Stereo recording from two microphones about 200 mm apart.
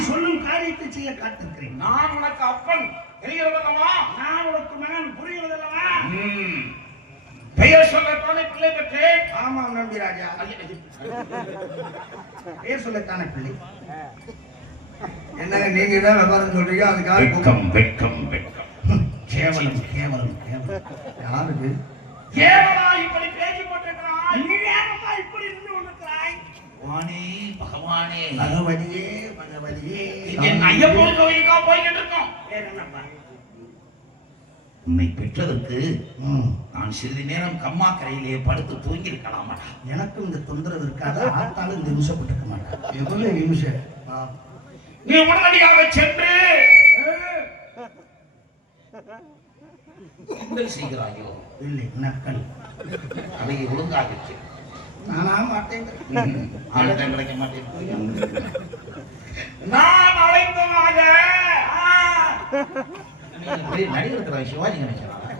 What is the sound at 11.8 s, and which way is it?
Speech, 20° right (ahead or behind).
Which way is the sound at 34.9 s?
55° right (ahead or behind).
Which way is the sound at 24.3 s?
55° right (ahead or behind).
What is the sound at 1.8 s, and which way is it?
A man's voice, 55° right (ahead or behind).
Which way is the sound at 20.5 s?
55° right (ahead or behind).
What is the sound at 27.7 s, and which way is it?
A man's voice, 55° right (ahead or behind).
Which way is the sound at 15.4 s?
60° right (ahead or behind).